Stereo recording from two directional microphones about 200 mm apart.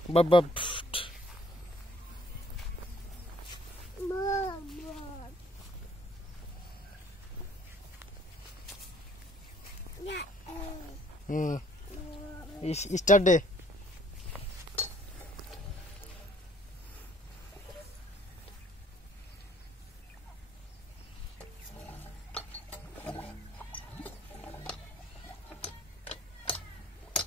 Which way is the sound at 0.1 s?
30° left (ahead or behind).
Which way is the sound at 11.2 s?
40° left (ahead or behind).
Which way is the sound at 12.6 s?
35° left (ahead or behind).